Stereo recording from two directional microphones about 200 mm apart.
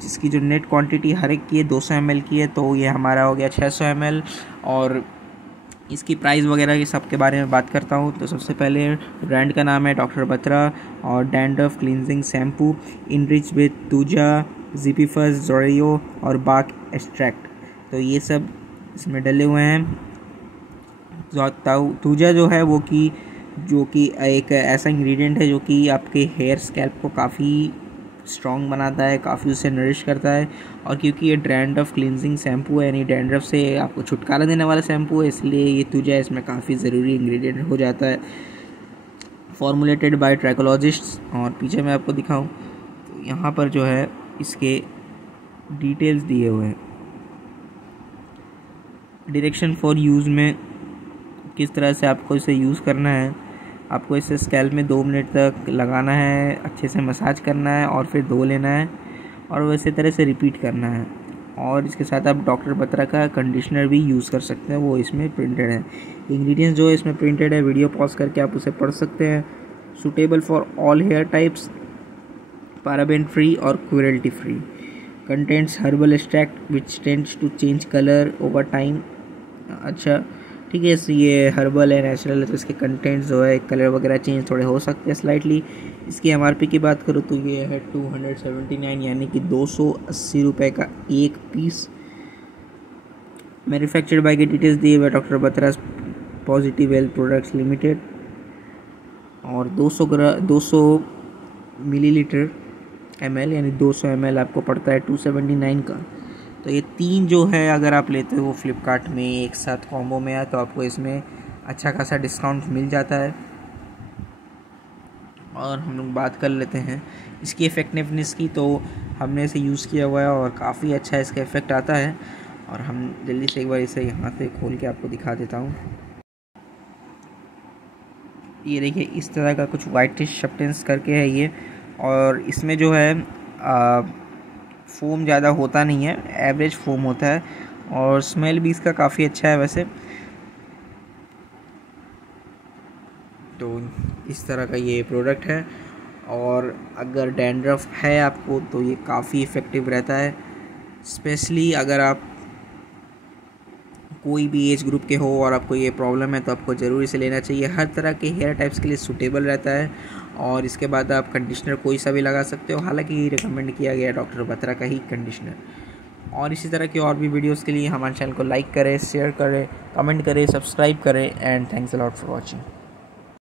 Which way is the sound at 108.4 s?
5° right (ahead or behind).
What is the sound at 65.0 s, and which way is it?
Speech, 10° right (ahead or behind).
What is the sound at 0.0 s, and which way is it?
Speech, 15° right (ahead or behind).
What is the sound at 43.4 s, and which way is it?
Speech, 5° right (ahead or behind).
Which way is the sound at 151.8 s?
Centre (ahead or behind).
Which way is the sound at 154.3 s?
5° left (ahead or behind).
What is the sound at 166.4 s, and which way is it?
Speech, 5° left (ahead or behind).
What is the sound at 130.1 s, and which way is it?
Speech, 10° right (ahead or behind).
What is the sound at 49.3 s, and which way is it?
Speech, 10° right (ahead or behind).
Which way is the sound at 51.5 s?
10° right (ahead or behind).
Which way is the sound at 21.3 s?
10° right (ahead or behind).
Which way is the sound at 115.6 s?
Centre (ahead or behind).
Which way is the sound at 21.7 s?
15° right (ahead or behind).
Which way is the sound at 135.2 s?
5° right (ahead or behind).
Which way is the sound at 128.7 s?
5° right (ahead or behind).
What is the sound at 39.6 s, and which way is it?
Speech, 10° right (ahead or behind).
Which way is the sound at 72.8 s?
5° right (ahead or behind).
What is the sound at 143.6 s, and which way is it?
Speech, centre (ahead or behind).